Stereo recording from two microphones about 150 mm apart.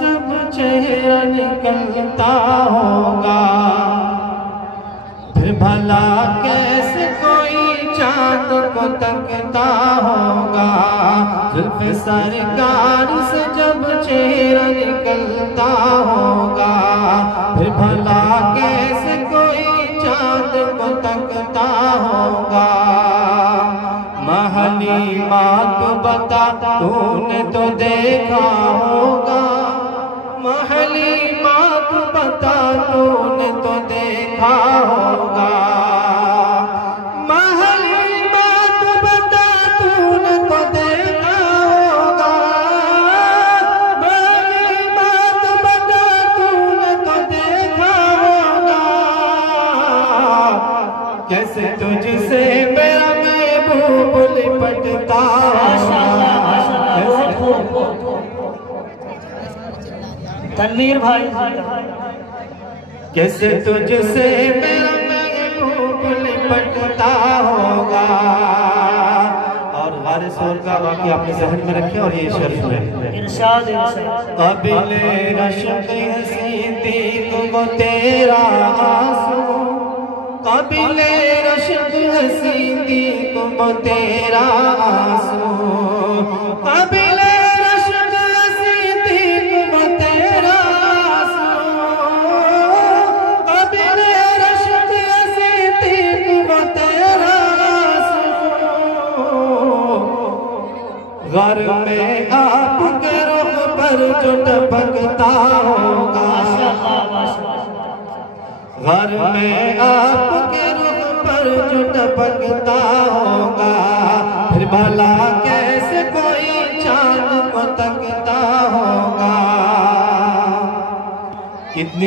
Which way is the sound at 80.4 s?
45° left (ahead or behind).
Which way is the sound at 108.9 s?
40° left (ahead or behind).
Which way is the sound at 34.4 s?
40° left (ahead or behind).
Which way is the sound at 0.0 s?
40° left (ahead or behind).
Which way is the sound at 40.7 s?
40° left (ahead or behind).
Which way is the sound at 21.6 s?
40° left (ahead or behind).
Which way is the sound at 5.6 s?
40° left (ahead or behind).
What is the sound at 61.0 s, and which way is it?
A man's voice, 40° left (ahead or behind).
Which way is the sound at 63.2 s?
40° left (ahead or behind).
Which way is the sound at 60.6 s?
35° left (ahead or behind).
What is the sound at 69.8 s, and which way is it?
A man's voice, 45° left (ahead or behind).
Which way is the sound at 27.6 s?
40° left (ahead or behind).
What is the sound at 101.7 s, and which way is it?
Music, 45° left (ahead or behind).